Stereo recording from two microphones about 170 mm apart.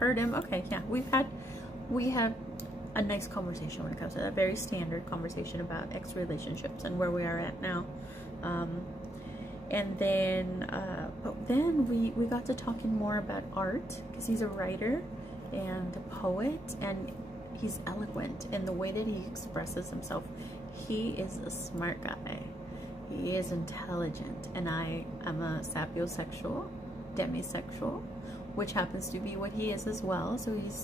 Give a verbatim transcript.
Heard him. Okay, yeah. We've had, we have a nice conversation when it comes to that. Very standard conversation about ex-relationships and where we are at now. Um, and then, uh, but then we, we got to talking more about art, because he's a writer and a poet, and he's eloquent in the way that he expresses himself. He is a smart guy. He is intelligent, and I am a sapiosexual, demisexual, which happens to be what he is as well. So he's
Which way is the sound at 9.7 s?
10° left (ahead or behind).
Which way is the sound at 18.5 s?
15° left (ahead or behind).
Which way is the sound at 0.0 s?
15° left (ahead or behind).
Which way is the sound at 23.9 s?
15° left (ahead or behind).